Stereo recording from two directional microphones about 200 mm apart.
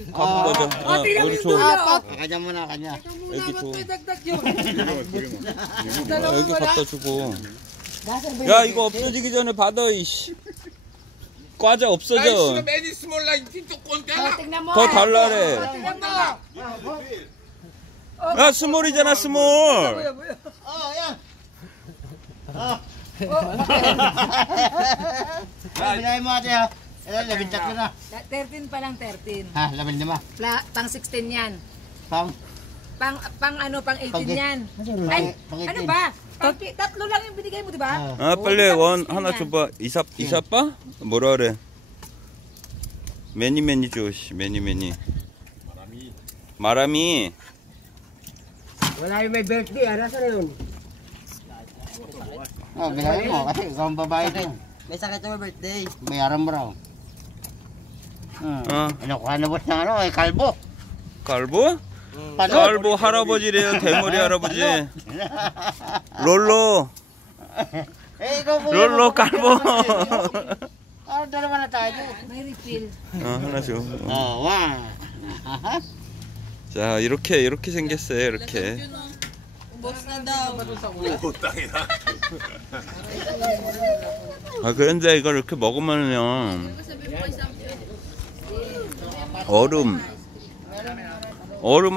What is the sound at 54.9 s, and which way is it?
Speech, 15° left (ahead or behind).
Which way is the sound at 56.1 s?
25° right (ahead or behind).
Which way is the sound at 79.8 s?
20° left (ahead or behind).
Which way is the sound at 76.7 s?
5° right (ahead or behind).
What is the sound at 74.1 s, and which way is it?
Speech, 35° right (ahead or behind).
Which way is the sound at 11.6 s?
35° right (ahead or behind).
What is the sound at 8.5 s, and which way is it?
A man's voice, 15° right (ahead or behind).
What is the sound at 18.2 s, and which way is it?
A man's voice, 20° right (ahead or behind).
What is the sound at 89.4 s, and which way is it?
Speech, 15° right (ahead or behind).